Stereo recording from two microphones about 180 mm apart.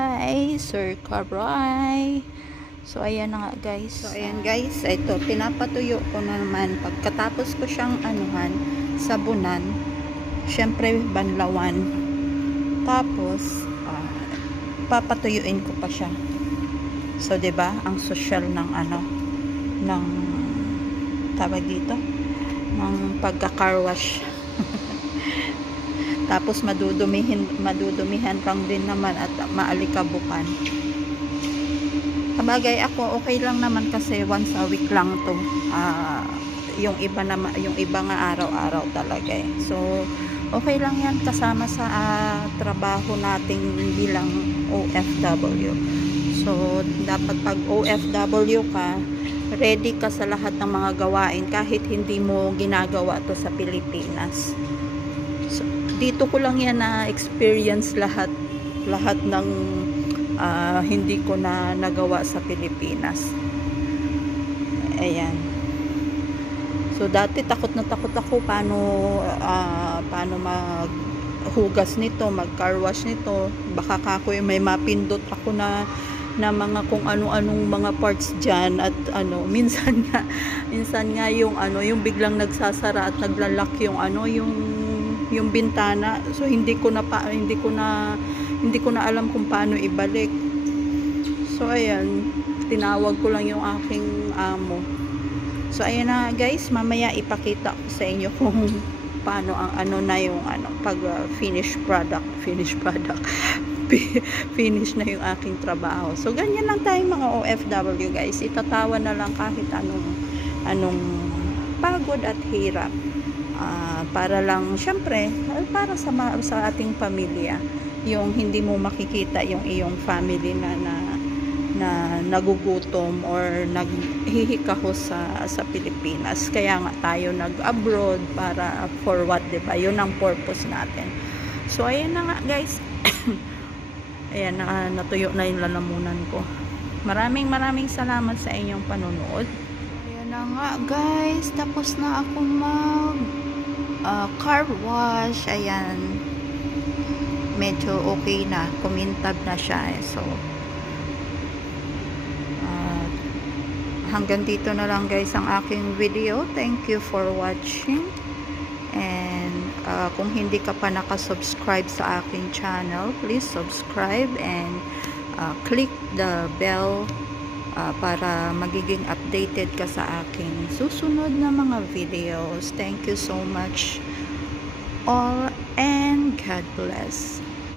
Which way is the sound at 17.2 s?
Centre (ahead or behind).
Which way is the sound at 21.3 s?
Centre (ahead or behind).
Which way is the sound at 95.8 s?
5° left (ahead or behind).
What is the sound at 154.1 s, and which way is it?
A woman's voice, centre (ahead or behind).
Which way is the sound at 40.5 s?
5° left (ahead or behind).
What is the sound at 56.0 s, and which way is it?
A woman's voice, centre (ahead or behind).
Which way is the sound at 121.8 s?
10° left (ahead or behind).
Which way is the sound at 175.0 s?
5° left (ahead or behind).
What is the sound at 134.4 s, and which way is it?
A woman's voice, 5° left (ahead or behind).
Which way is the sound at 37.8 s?
Centre (ahead or behind).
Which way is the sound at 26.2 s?
Centre (ahead or behind).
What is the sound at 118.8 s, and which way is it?
Speech, 5° left (ahead or behind).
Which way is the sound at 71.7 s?
5° left (ahead or behind).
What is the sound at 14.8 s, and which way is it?
A woman's voice, centre (ahead or behind).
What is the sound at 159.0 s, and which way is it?
A woman's voice, 5° left (ahead or behind).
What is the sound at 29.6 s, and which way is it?
A man's voice, centre (ahead or behind).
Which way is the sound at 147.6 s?
15° right (ahead or behind).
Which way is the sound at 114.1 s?
10° left (ahead or behind).